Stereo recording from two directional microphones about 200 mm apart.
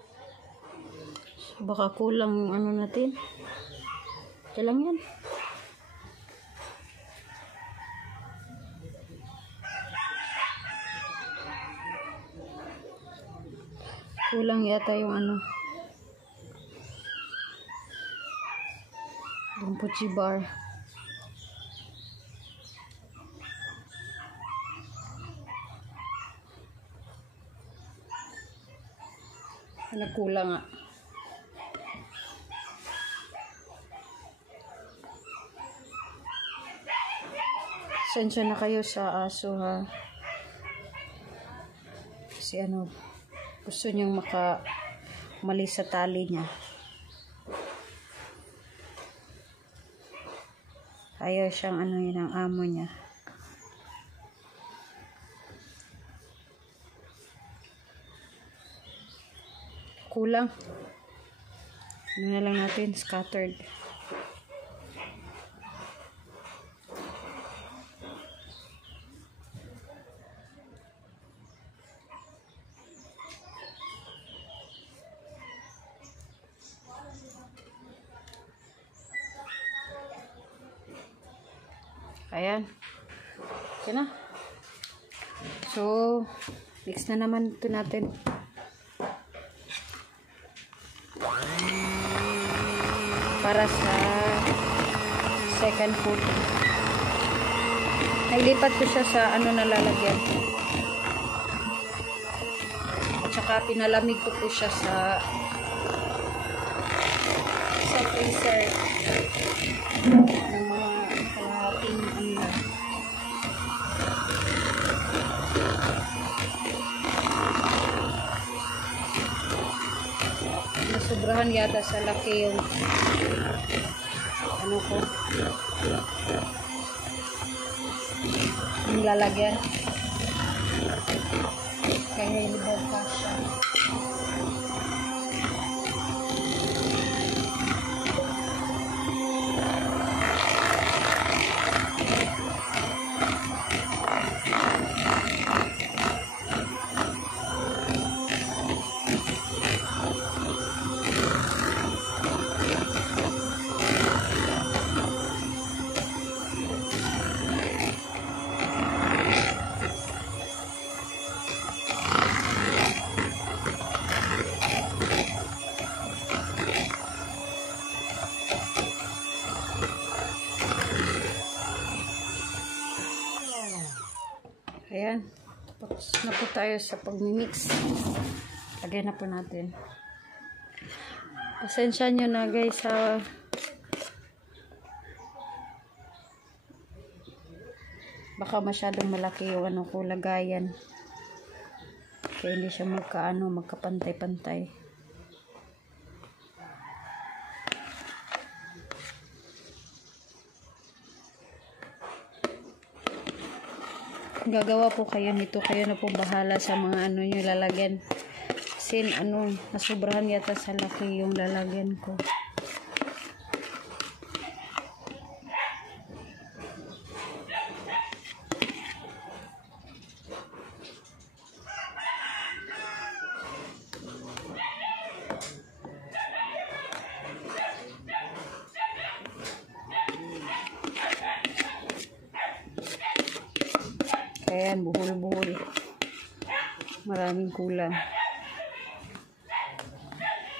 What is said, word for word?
Baka kulang ano natin. Ito lang yan. Kulang yata yung ano. Yung puchi bar. Nagkulang nga. Sensya na kayo sa aso ha. Kasi ano, gusto niyang maka malis sa tali niya. Ayaw siyang ano yun ang amo niya. Kulang. Ano na lang natin, scattered. Ayan. Okay na. So, mix na naman ito natin. Para sa second coating. Naglipat ko siya sa ano na lalagyan. At saka pinalamig ko po siya sa sa freezer ng mga kalahating ano. Sobrahan yata sa laki yung ano ko yung lalagyan kaya ilibog pa siya. Ayan, tapos na po tayo sa pag-mix. Lagyan na po natin. Pasensya nyo na guys ha. Baka masyadong malaki yung ano ko, lagayan. Kaya hindi siya magkaano, magkapantay-pantay. Gagawa po kayo nito, kayo na po bahala sa mga ano nyo lalagyan. Kasi ano, nasubrahan yata sa laki yung lalagyan ko. Ayan, buhol-buhol. Maraming kulang.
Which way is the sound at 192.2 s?
10° right (ahead or behind).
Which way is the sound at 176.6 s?
5° right (ahead or behind).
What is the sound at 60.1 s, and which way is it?
Speech, 15° right (ahead or behind).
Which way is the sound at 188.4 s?
20° right (ahead or behind).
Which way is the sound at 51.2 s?
15° right (ahead or behind).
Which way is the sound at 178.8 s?
10° left (ahead or behind).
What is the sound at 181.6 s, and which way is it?
Speech, centre (ahead or behind).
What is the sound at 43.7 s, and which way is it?
Speech, 20° right (ahead or behind).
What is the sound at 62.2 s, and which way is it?
Speech, 35° right (ahead or behind).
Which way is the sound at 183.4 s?
25° right (ahead or behind).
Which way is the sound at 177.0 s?
20° right (ahead or behind).